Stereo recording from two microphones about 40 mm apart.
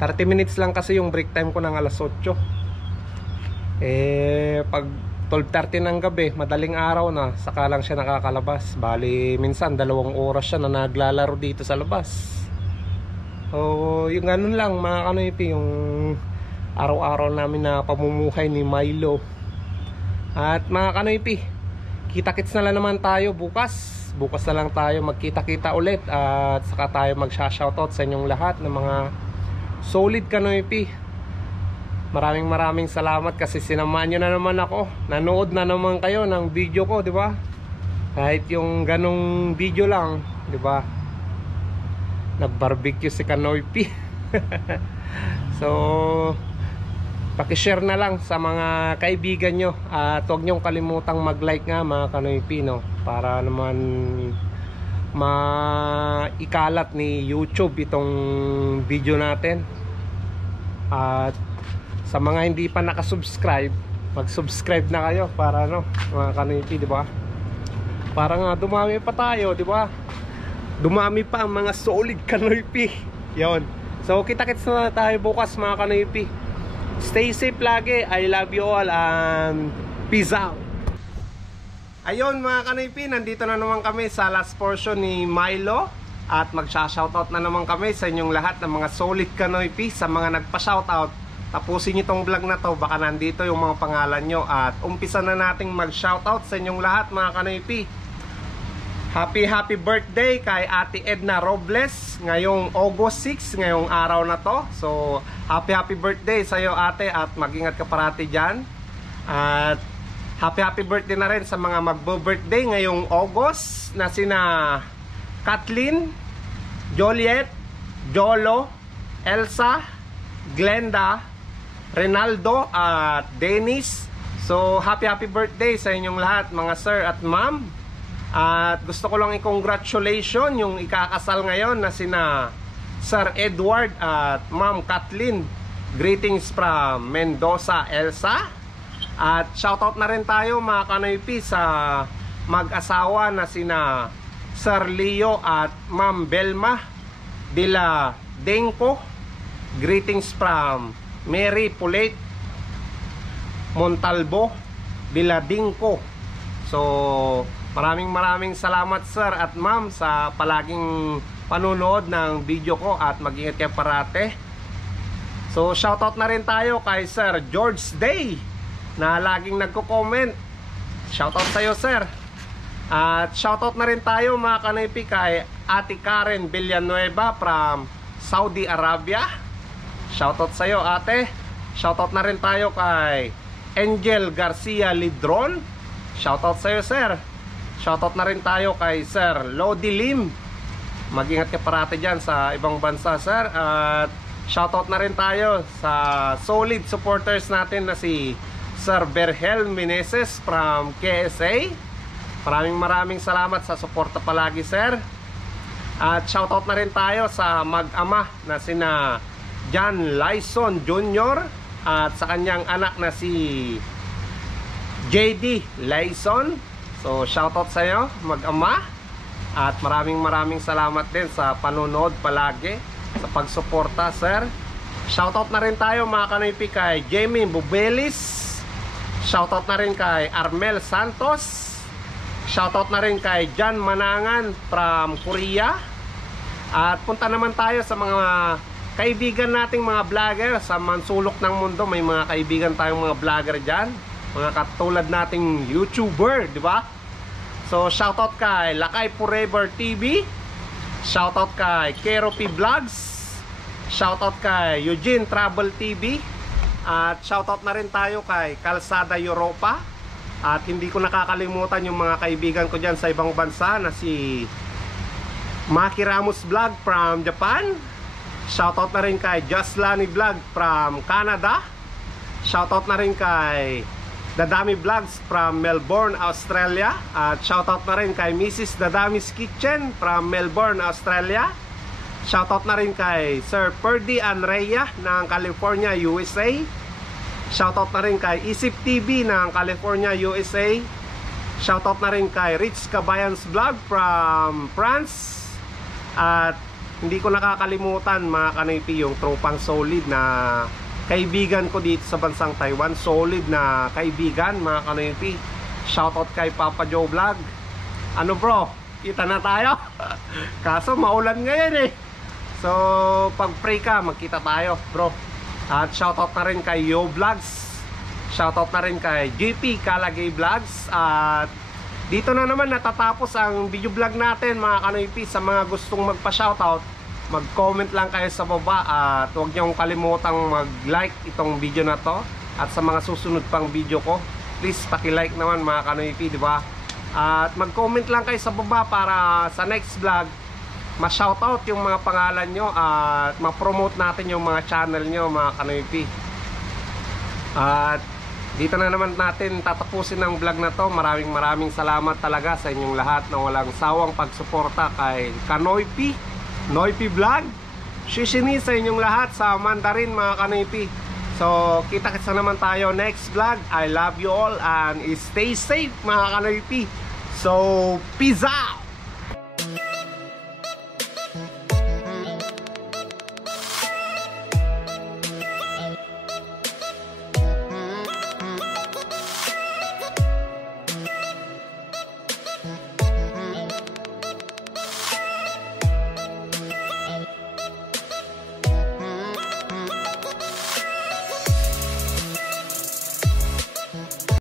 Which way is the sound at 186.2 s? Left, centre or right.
Centre.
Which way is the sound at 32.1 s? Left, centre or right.
Centre.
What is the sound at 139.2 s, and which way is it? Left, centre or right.
Speech, centre.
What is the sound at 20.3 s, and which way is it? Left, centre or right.
A man's voice, centre.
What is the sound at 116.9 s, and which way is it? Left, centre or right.
Speech, centre.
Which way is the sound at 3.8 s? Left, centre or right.
Centre.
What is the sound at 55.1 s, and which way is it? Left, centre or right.
Speech, centre.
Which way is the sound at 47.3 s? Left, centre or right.
Centre.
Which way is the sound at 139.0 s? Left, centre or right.
Centre.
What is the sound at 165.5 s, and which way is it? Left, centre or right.
Speech, centre.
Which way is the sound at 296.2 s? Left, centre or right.
Centre.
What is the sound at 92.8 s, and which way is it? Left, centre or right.
Speech, centre.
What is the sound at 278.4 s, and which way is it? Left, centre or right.
Speech, centre.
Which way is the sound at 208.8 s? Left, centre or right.
Centre.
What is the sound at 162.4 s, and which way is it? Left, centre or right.
Speech, centre.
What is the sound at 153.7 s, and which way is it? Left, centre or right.
Speech, centre.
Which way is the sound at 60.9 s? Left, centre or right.
Centre.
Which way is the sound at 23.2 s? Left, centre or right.
Centre.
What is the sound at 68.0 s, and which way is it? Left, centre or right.
Speech, centre.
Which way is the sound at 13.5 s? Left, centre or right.
Centre.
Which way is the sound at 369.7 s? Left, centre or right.
Centre.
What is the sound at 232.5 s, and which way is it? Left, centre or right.
Speech, centre.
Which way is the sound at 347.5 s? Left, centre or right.
Centre.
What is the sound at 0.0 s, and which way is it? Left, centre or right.
A man's voice, centre.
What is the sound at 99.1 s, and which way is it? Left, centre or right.
Speech, centre.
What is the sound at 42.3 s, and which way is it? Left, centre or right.
A man's voice, centre.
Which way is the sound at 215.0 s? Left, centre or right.
Centre.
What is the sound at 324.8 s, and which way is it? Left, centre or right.
Speech, centre.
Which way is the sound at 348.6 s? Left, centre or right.
Centre.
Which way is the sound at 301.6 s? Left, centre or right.
Centre.